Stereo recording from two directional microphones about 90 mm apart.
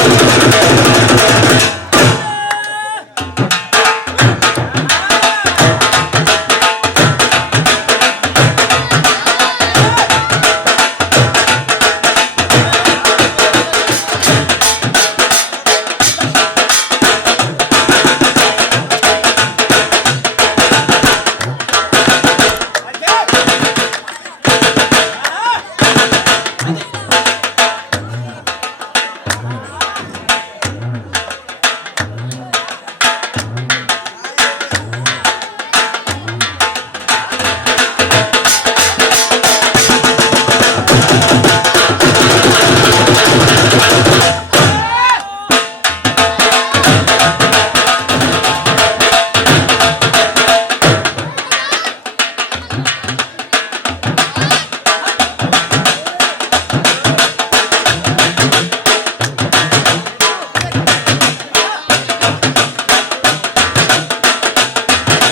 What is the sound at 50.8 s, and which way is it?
Music, 20° right (ahead or behind).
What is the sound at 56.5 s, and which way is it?
Music, 20° left (ahead or behind).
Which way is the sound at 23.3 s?
20° left (ahead or behind).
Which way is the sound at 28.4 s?
20° left (ahead or behind).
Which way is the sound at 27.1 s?
25° left (ahead or behind).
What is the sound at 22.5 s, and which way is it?
Music, 25° right (ahead or behind).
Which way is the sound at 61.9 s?
25° left (ahead or behind).